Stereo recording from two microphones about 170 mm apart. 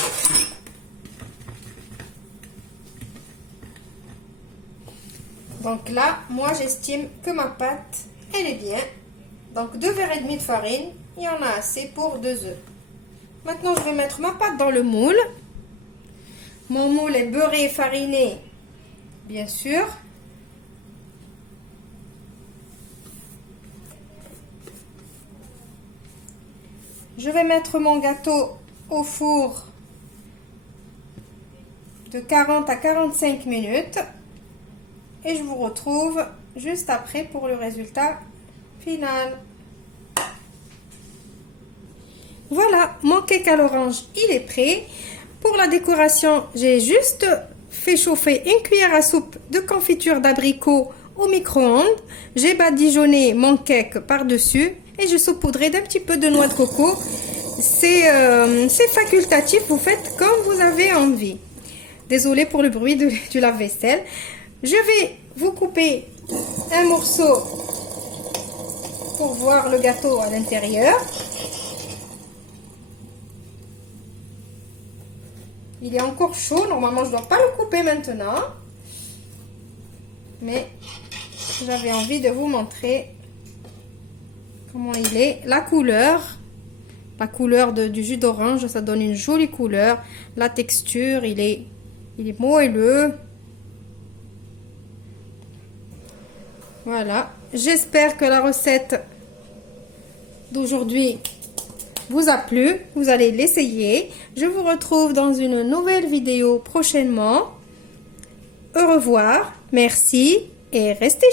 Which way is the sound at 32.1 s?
55° left (ahead or behind).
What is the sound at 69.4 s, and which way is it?
Speech, 60° left (ahead or behind).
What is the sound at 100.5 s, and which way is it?
A woman's voice, 40° left (ahead or behind).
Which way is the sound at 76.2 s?
60° left (ahead or behind).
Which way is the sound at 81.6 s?
60° left (ahead or behind).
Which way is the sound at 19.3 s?
55° left (ahead or behind).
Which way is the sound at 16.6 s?
60° left (ahead or behind).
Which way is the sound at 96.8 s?
45° left (ahead or behind).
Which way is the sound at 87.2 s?
50° left (ahead or behind).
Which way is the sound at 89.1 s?
65° left (ahead or behind).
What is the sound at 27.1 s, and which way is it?
A woman's voice, 60° left (ahead or behind).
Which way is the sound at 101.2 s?
30° right (ahead or behind).